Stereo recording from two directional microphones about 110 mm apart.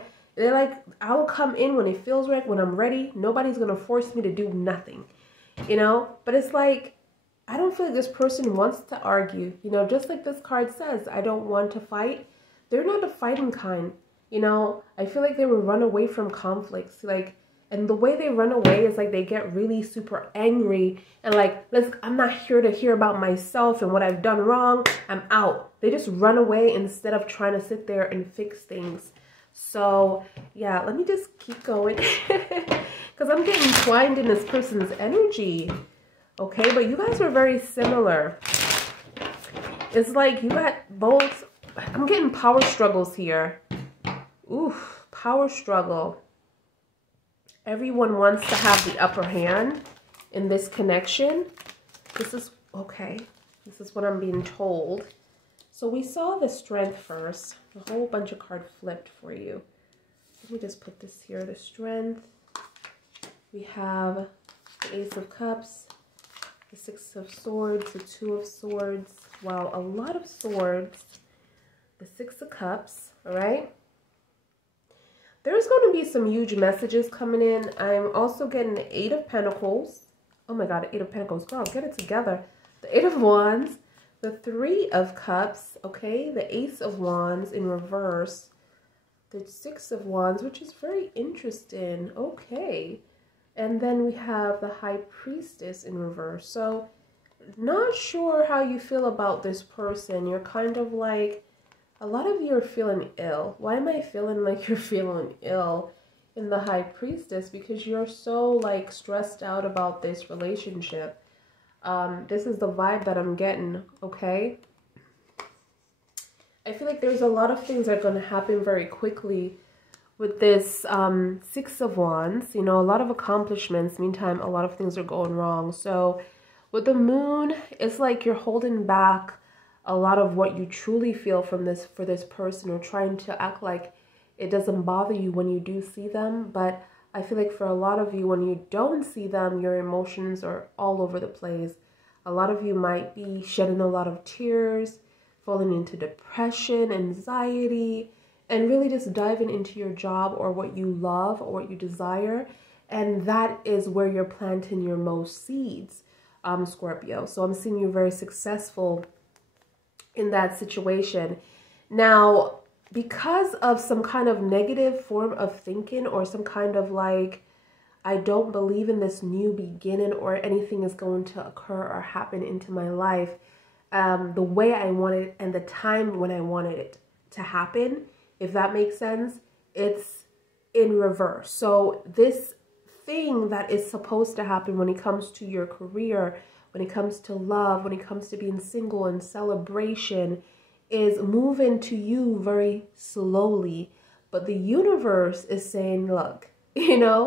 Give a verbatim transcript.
They're like, I will come in when it feels right, when I'm ready. Nobody's going to force me to do nothing, you know? But it's like, I don't feel like this person wants to argue, you know, just like this card says, I don't want to fight. They're not a fighting kind, you know? I feel like they will run away from conflicts, like, and the way they run away is like they get really super angry and like, let's, I'm not here to hear about myself and what I've done wrong. I'm out. They just run away instead of trying to sit there and fix things. So yeah, let me just keep going because I'm getting twined in this person's energy. Okay, but you guys are very similar. It's like you got both. I'm getting power struggles here. Oof, power struggle. Everyone wants to have the upper hand in this connection. This is, okay, this is what I'm being told. So we saw the Strength first. A whole bunch of cards flipped for you. Let me just put this here, the Strength. We have the Ace of Cups, the Six of Swords, the Two of Swords. Wow, a lot of swords. The Six of Cups, all right? There's going to be some huge messages coming in. I'm also getting the Eight of Pentacles. Oh my God, the Eight of Pentacles. Girl, get it together. The Eight of Wands. The Three of Cups, okay? The Ace of Wands in reverse. The Six of Wands, which is very interesting. Okay. And then we have the High Priestess in reverse. So, not sure how you feel about this person. You're kind of like, a lot of you are feeling ill. Why am I feeling like you're feeling ill in the High Priestess? Because you're so like stressed out about this relationship. Um, this is the vibe that I'm getting, okay? I feel like there's a lot of things that are going to happen very quickly with this um, Six of Wands. You know, a lot of accomplishments. Meantime, a lot of things are going wrong. So with the Moon, it's like you're holding back a lot of what you truly feel from this for this person, or trying to act like it doesn't bother you when you do see them. But I feel like for a lot of you, when you don't see them, your emotions are all over the place. A lot of you might be shedding a lot of tears, falling into depression, anxiety, and really just diving into your job or what you love or what you desire. And that is where you're planting your most seeds, um, Scorpio. So I'm seeing you very successful in that situation. Now, because of some kind of negative form of thinking, or some kind of like, I don't believe in this new beginning, or anything is going to occur or happen into my life um, the way I want it and the time when I wanted it to happen, if that makes sense, it's in reverse. So this thing that is supposed to happen when it comes to your career, when it comes to love, when it comes to being single and celebration, is moving to you very slowly. But the universe is saying, look, you know,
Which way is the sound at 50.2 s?
40° left (ahead or behind).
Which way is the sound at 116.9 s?
35° left (ahead or behind).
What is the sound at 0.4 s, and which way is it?
Speech, 35° left (ahead or behind).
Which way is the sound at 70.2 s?
10° left (ahead or behind).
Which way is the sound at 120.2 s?
15° left (ahead or behind).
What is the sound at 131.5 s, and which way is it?
Speech, 20° left (ahead or behind).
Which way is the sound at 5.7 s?
15° left (ahead or behind).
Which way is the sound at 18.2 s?
15° left (ahead or behind).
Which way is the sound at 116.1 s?
40° left (ahead or behind).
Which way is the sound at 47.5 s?
20° left (ahead or behind).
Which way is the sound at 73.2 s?
30° left (ahead or behind).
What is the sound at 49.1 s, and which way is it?
Speech, 25° left (ahead or behind).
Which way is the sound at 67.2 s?
40° left (ahead or behind).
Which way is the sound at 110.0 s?
40° left (ahead or behind).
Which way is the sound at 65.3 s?
50° left (ahead or behind).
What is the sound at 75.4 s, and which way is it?
A woman's voice, 25° left (ahead or behind).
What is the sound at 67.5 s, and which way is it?
Speech, 30° left (ahead or behind).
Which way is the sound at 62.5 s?
50° left (ahead or behind).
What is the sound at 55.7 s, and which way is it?
Speech, 60° left (ahead or behind).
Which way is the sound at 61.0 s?
15° left (ahead or behind).